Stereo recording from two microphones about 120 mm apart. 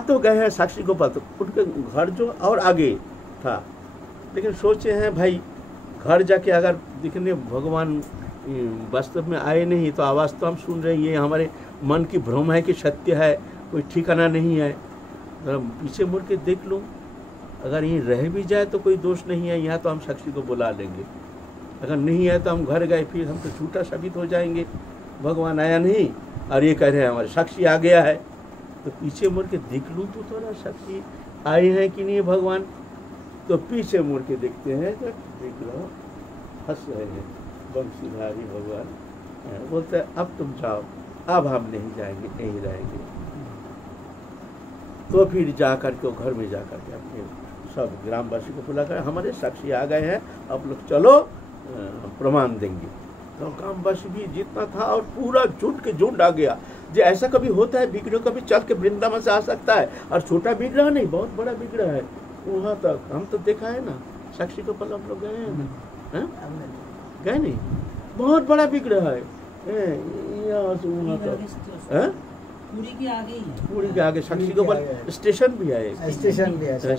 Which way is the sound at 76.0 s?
35° left (ahead or behind).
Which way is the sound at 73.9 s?
10° right (ahead or behind).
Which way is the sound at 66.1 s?
5° left (ahead or behind).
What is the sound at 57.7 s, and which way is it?
A man's voice, 10° left (ahead or behind).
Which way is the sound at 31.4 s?
Centre (ahead or behind).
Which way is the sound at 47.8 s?
15° left (ahead or behind).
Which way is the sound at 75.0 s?
5° left (ahead or behind).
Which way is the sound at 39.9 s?
15° left (ahead or behind).